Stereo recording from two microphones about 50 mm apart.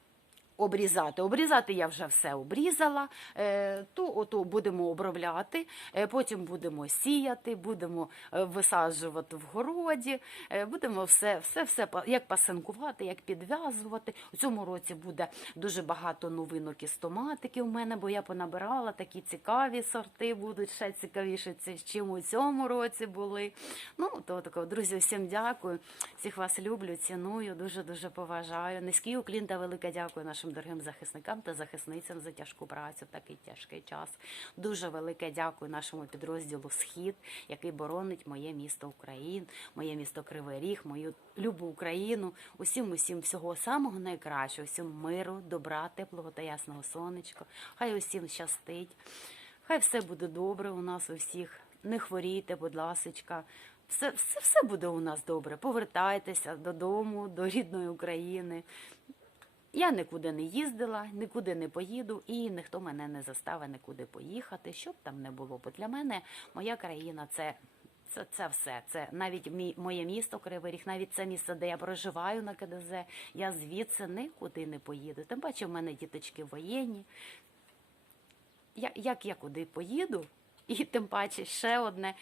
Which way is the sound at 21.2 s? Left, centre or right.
Centre.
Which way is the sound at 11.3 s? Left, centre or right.
Left.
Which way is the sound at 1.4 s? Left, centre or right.
Left.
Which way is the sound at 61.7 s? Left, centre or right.
Centre.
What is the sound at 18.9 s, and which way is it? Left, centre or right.
A woman's voice, centre.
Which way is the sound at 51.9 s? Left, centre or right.
Left.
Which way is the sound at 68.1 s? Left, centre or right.
Left.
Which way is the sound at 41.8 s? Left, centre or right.
Centre.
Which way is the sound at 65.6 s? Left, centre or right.
Centre.